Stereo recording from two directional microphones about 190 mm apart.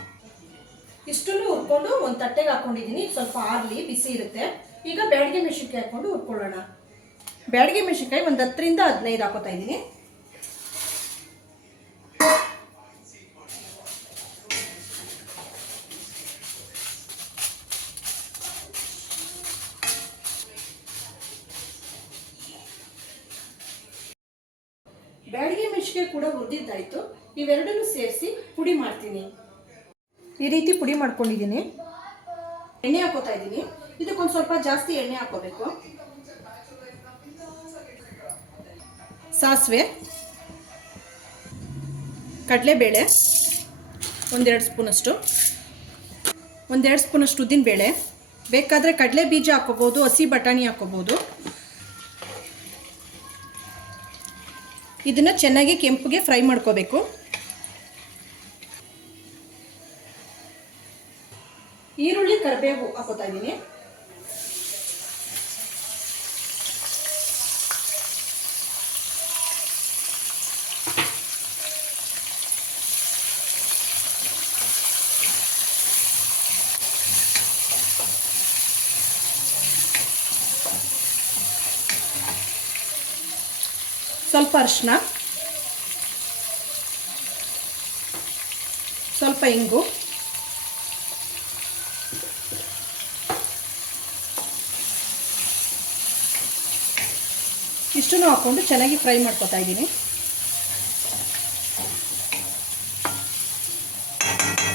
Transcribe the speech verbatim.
ಇಷ್ಟನ್ನು ಹುರ್ಕೊಂಡು ಒಂದು ತಟ್ಟೆಗೆ ಹಾಕೊಂಡಿದ್ದೀನಿ. ಸ್ವಲ್ಪ ಆರಲಿ, ಬಿಸಿ ಇರುತ್ತೆ. ಈಗ ಬ್ಯಾಡಗಿ ಮೆಣಸಿನ್ಕಾಯಿ ಹಾಕ್ಕೊಂಡು ಹುರ್ಕೊಳ್ಳೋಣ. ಬ್ಯಾಡಗಿ ಮೆಣಸಿನ್ಕಾಯಿ ಒಂದು ಹತ್ತರಿಂದ ಹದಿನೈದು ಹಾಕೋತಾ ಇದ್ದೀನಿ. ಬ್ಯಾಡಗಿ ಮೆಣಸಿನ್ಕಾಯಿ ಕೂಡ ಹುರಿದಿದ್ದಾಯಿತು. ಇವೆರಡನ್ನು ಸೇರಿಸಿ ಪುಡಿ ಮಾಡ್ತೀನಿ. ಈ ರೀತಿ ಪುಡಿ ಮಾಡ್ಕೊಂಡಿದ್ದೀನಿ. ಎಣ್ಣೆ ಹಾಕೋತಾ ಇದ್ದೀನಿ. ಇದಕ್ಕೊಂದು ಸ್ವಲ್ಪ ಜಾಸ್ತಿ ಎಣ್ಣೆ ಹಾಕೋಬೇಕು. ಸಾಸಿವೆ, ಕಡಲೆಬೇಳೆ ಒಂದೆರಡು ಸ್ಪೂನಷ್ಟು, ಒಂದೆರಡು ಸ್ಪೂನಷ್ಟು ಉದ್ದಿನಬೇಳೆ, ಬೇಕಾದರೆ ಕಡಲೆ ಬೀಜ ಹಾಕೋಬೋದು, ಹಸಿ ಬಟಾಣಿ ಹಾಕೋಬೋದು. ಇದನ್ನು ಚೆನ್ನಾಗಿ ಕೆಂಪುಗೆ ಫ್ರೈ ಮಾಡ್ಕೋಬೇಕು. ಈರುಳ್ಳಿ, ಕರಿಬೇವು ಹಾಕೋತಾ ಇದ್ದೀನಿ. ಸ್ವಲ್ಪ ಅರಿಶಿನ, ಸ್ವಲ್ಪ ಇಂಗು, ಇಷ್ಟನ್ನು ಹಾಕ್ಕೊಂಡು ಚೆನ್ನಾಗಿ ಫ್ರೈ ಮಾಡ್ಕೊತಾ ಇದ್ದೀನಿ.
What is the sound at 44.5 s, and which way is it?
A woman's voice, 55° right (ahead or behind).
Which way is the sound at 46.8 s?
50° right (ahead or behind).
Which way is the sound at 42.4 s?
50° right (ahead or behind).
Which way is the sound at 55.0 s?
45° right (ahead or behind).